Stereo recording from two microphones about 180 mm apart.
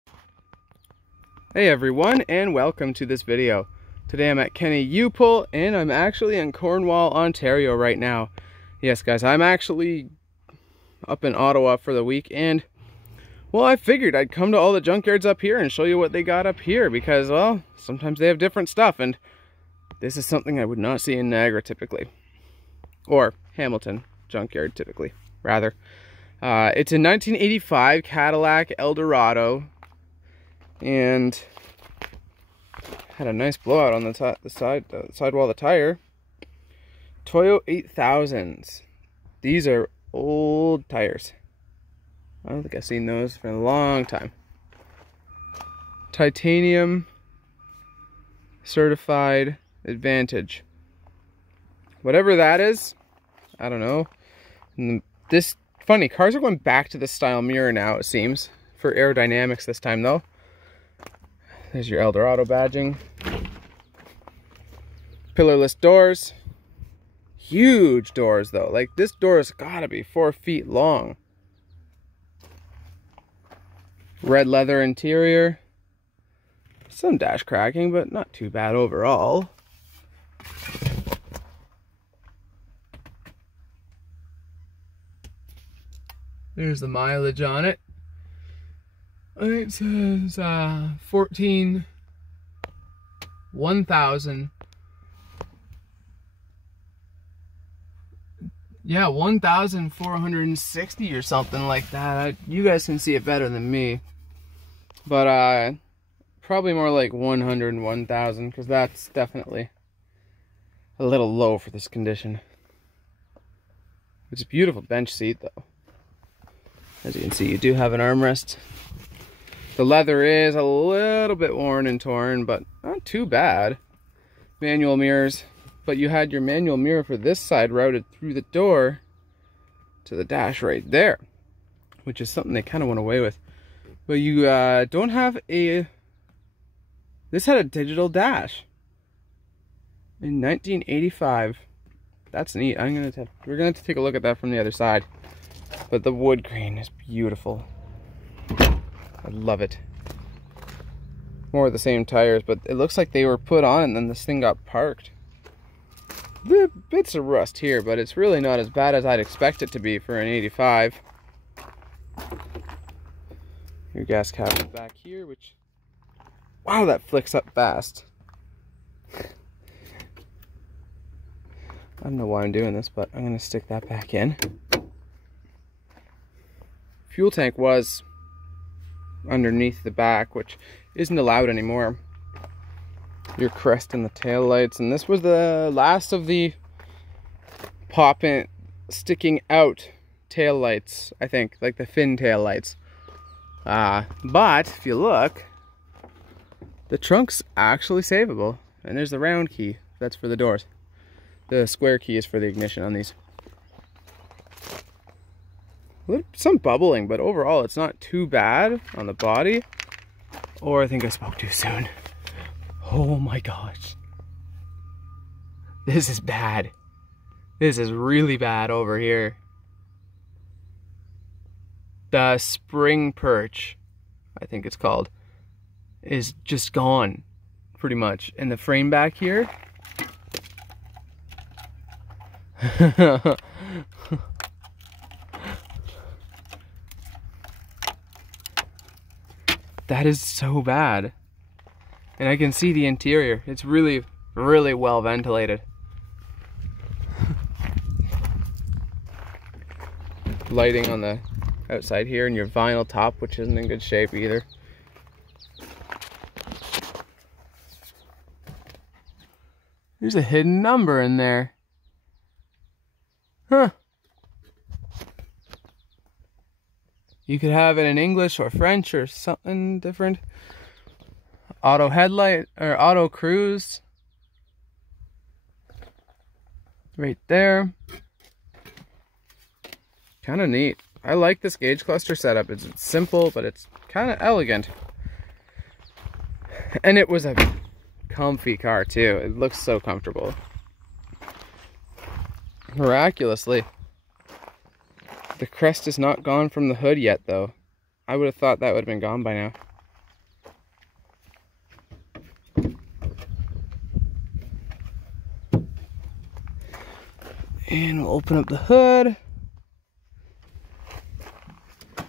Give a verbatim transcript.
Hey everyone, and welcome to this video. Today I'm at Kenny U-Pull, and I'm actually in Cornwall, Ontario right now. Yes guys, I'm actually up in Ottawa for the week, and well, I figured I'd come to all the junkyards up here and show you what they got up here, because well, sometimes they have different stuff, and this is something I would not see in Niagara typically. Or Hamilton junkyard typically, rather. Uh, it's a nineteen eighty-five Cadillac Eldorado. And had a nice blowout on the, the side uh, sidewall of the tire. Toyo eight thousands. These are old tires. I don't think I've seen those for a long time. Titanium certified Advantage. Whatever that is, I don't know. And this funny cars are going back to this style mirror now, it seems, for aerodynamics this time though. There's your Eldorado badging. Pillarless doors. Huge doors though. Like this door has gotta be four feet long. Red leather interior. Some dash cracking, but not too bad overall. There's the mileage on it. It says uh, fourteen, one thousand. Yeah, one thousand four hundred sixty or something like that. I, you guys can see it better than me. But uh, probably more like one hundred one thousand, because that's definitely a little low for this condition. It's a beautiful bench seat though. As you can see, you do have an armrest. The leather is a little bit worn and torn, but not too bad. Manual mirrors, but you had your manual mirror for this side routed through the door to the dash right there, which is something they kind of went away with. But you uh, don't have a... This had a digital dash in nineteen eighty-five. That's neat. I'm gonna have, we're gonna have to take a look at that from the other side. But the wood grain is beautiful. I love it. More of the same tires, but it looks like they were put on and then this thing got parked. The bits of rust here, but it's really not as bad as I'd expect it to be for an eighty-five. Your gas cap is back here, which Wow, that flicks up fast. I don't know why I'm doing this, but I'm going to stick that back in. Fuel tank was underneath the back, which isn't allowed anymore. Your crest and the tail lights, and this was the last of the pop-in sticking out tail lights, I think, like the fin tail lights. Uh, but if you look, the trunk's actually savable, and there's the round key. That's for the doors. The square key is for the ignition on these. Some bubbling, but overall it's not too bad on the body. Or I think I spoke too soon. Oh my gosh. This is bad. This is really bad over here. The spring perch, I think it's called, is just gone pretty much. And the frame back here. That is so bad. And I can see the interior. It's really, really well ventilated. Lighting on the outside here, and your vinyl top, which isn't in good shape either. There's a hidden number in there. Huh. You could have it in English or French or something different. Auto headlight or auto cruise. Right there. Kind of neat. I like this gauge cluster setup. It's simple, but it's kind of elegant. And it was a comfy car too. It looks so comfortable. Miraculously. The crest is not gone from the hood yet though. I would have thought that would have been gone by now. And we'll open up the hood.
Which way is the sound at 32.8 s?
Centre (ahead or behind).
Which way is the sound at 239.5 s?
Centre (ahead or behind).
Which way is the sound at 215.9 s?
Centre (ahead or behind).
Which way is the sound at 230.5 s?
15° left (ahead or behind).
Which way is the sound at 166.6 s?
10° left (ahead or behind).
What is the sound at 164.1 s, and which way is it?
Speech, 35° left (ahead or behind).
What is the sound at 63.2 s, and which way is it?
Thunk, 5° left (ahead or behind).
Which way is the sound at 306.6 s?
10° left (ahead or behind).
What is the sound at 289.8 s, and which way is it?
Speech, centre (ahead or behind).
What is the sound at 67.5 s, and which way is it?
Speech, 25° left (ahead or behind).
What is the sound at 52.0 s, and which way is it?
Speech, 5° left (ahead or behind).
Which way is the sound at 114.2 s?
5° left (ahead or behind).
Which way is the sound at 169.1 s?
15° left (ahead or behind).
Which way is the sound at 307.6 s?
30° left (ahead or behind).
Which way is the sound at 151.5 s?
5° left (ahead or behind).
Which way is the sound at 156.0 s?
5° right (ahead or behind).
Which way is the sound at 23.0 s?
5° left (ahead or behind).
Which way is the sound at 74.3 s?
5° left (ahead or behind).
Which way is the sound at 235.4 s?
Centre (ahead or behind).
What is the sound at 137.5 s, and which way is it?
Speech, 10° left (ahead or behind).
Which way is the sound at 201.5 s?
45° left (ahead or behind).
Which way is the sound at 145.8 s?
5° left (ahead or behind).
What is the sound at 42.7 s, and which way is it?
Speech, 85° left.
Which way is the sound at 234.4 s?
10° left (ahead or behind).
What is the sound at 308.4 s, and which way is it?
Speech, 35° left (ahead or behind).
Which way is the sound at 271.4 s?
15° left (ahead or behind).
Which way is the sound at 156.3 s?
10° left (ahead or behind).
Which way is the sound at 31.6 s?
15° left (ahead or behind).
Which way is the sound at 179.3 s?
5° left (ahead or behind).